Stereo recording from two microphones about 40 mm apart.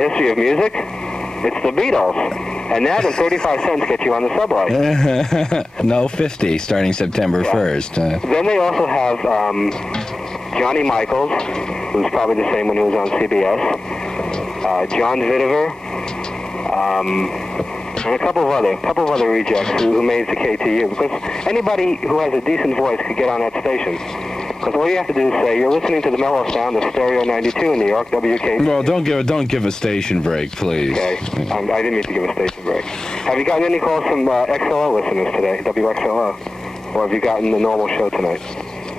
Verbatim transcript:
History of music? It's the Beatles. And that and thirty-five cents gets you on the subway. No, fifty starting September yeah. first. Uh, then they also have um, Johnny Michaels, who's probably the same when he was on C B S, uh, John Vitiver, um, and a couple of other, couple of other rejects who, who made the K T U. Because anybody who has a decent voice could get on that station. Because all you have to do is say, you're listening to the mellow sound of Stereo ninety-two in New York, W K T. Well, don't give, don't give a station break, please. Okay, um, I didn't mean to give a station break. Have you gotten any calls from uh, X L O listeners today, W X L O? Or have you gotten the normal show tonight?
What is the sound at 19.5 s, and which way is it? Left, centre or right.
Speech, centre.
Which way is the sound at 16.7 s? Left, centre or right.
Centre.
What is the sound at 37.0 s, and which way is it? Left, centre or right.
Speech, centre.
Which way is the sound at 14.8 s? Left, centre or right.
Centre.